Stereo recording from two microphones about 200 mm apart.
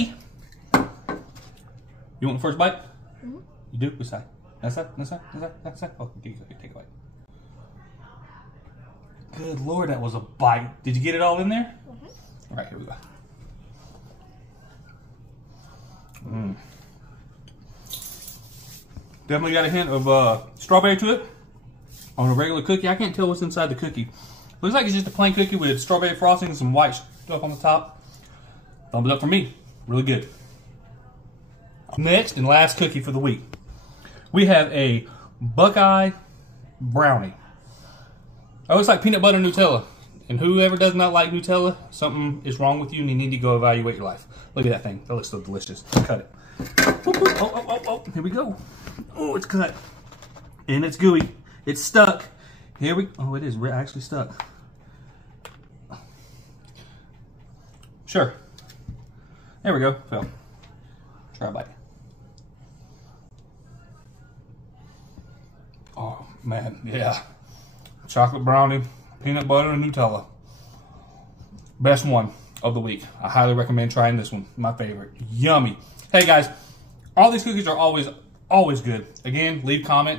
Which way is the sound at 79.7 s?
20° right (ahead or behind).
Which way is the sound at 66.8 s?
20° right (ahead or behind).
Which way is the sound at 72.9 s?
15° right (ahead or behind).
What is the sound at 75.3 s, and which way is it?
Speech, 15° right (ahead or behind).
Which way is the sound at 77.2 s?
15° right (ahead or behind).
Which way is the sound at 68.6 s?
15° right (ahead or behind).